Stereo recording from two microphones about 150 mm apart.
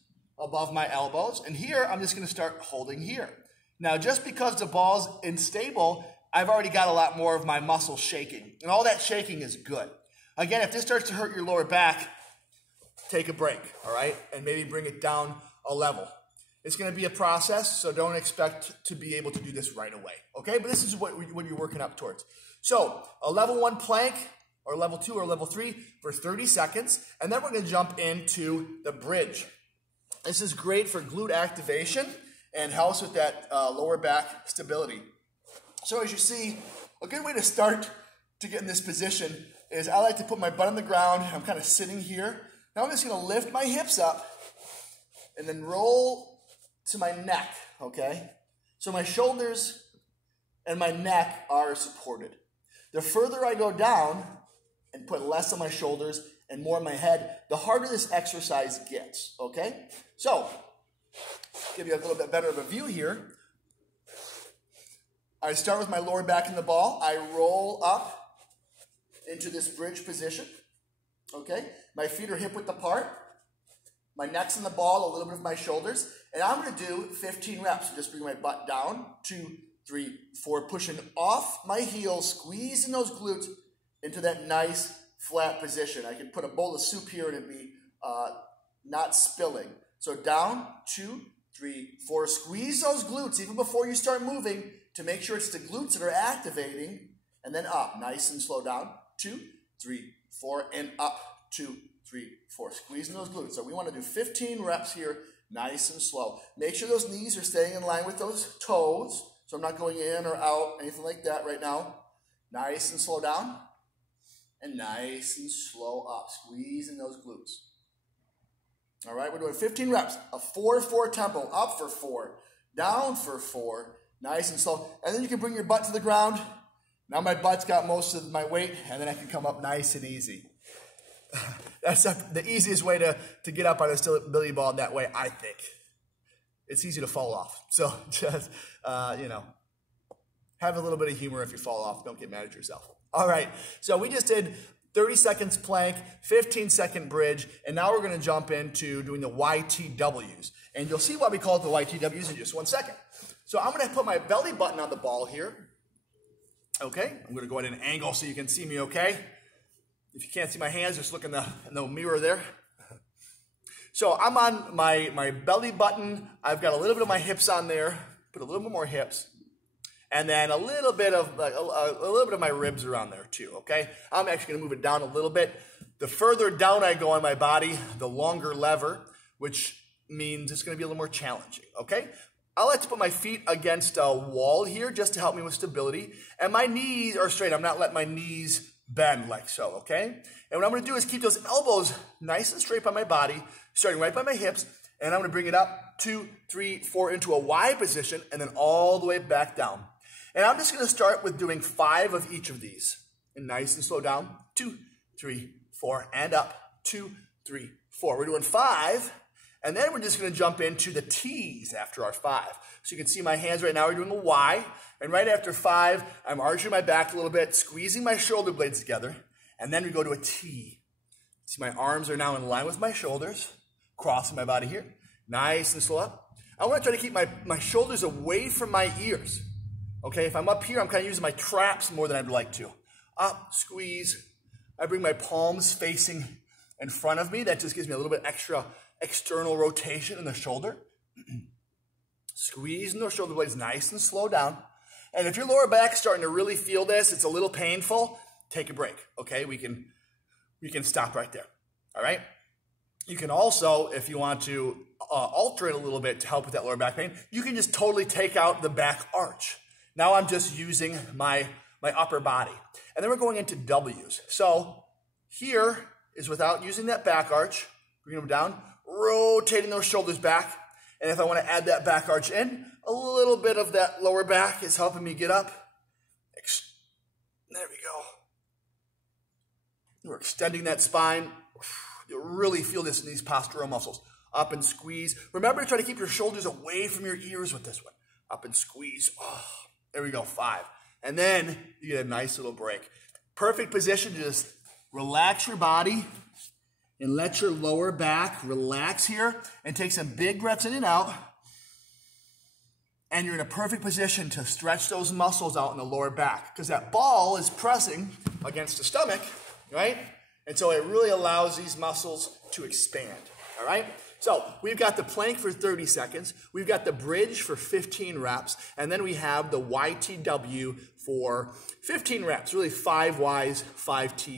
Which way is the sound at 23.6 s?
20° right (ahead or behind).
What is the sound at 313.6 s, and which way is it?
A man's voice, 15° right (ahead or behind).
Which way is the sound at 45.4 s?
Centre (ahead or behind).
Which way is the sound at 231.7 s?
10° left (ahead or behind).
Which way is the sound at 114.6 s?
5° right (ahead or behind).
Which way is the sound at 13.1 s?
10° right (ahead or behind).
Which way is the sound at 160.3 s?
10° left (ahead or behind).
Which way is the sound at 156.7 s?
5° left (ahead or behind).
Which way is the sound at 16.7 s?
20° right (ahead or behind).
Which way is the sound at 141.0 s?
15° right (ahead or behind).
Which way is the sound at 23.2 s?
25° right (ahead or behind).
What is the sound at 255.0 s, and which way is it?
A man's voice, 10° left (ahead or behind).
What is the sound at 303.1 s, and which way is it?
A man's voice, 10° left (ahead or behind).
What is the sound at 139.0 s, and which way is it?
A man's voice, 5° right (ahead or behind).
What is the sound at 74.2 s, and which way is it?
A man's voice, 5° right (ahead or behind).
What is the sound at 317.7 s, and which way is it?
A man's voice, centre (ahead or behind).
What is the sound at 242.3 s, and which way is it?
A man's voice, 10° left (ahead or behind).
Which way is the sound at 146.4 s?
5° right (ahead or behind).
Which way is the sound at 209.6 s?
10° left (ahead or behind).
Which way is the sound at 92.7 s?
5° right (ahead or behind).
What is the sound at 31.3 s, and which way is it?
A man's voice, 5° right (ahead or behind).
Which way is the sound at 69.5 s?
Centre (ahead or behind).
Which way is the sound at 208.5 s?
10° left (ahead or behind).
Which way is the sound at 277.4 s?
10° left (ahead or behind).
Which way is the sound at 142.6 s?
25° right (ahead or behind).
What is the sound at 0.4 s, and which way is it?
A man's voice, 5° left (ahead or behind).